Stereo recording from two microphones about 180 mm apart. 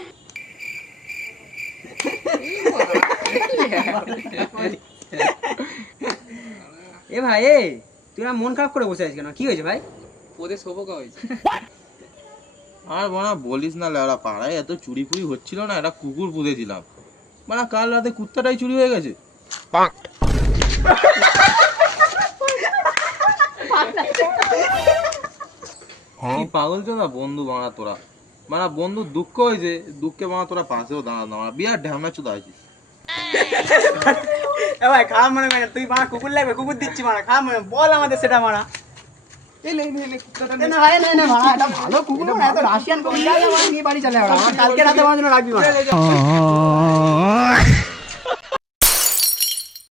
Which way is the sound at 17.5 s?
Centre (ahead or behind).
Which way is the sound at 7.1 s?
5° right (ahead or behind).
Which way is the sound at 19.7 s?
Centre (ahead or behind).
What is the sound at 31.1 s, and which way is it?
Speech, 75° right (ahead or behind).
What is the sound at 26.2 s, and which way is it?
A man's voice, centre (ahead or behind).